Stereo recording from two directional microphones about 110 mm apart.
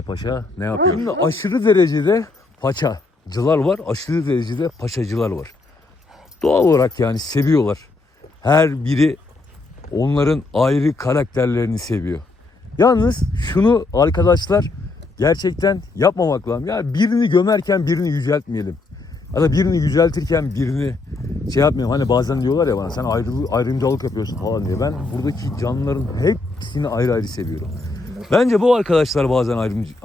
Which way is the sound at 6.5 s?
30° left (ahead or behind).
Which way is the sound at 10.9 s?
30° left (ahead or behind).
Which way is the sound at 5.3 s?
25° left (ahead or behind).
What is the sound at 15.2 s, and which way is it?
Speech, 40° left (ahead or behind).